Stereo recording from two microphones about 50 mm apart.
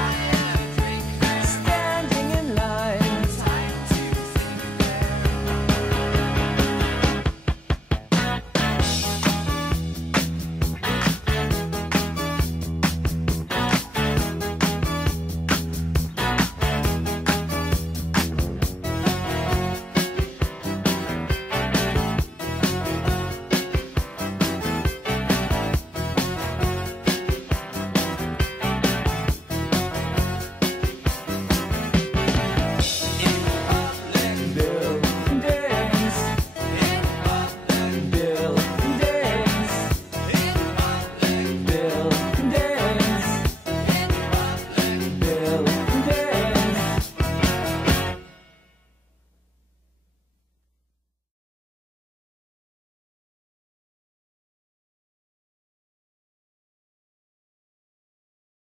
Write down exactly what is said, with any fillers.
standing in line.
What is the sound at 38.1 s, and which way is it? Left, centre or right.
Music, left.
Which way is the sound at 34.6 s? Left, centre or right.
Left.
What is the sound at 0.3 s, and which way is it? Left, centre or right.
Music, centre.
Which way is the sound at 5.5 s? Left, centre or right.
Left.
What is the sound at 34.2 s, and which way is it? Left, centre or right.
Music, centre.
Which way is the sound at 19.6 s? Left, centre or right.
Left.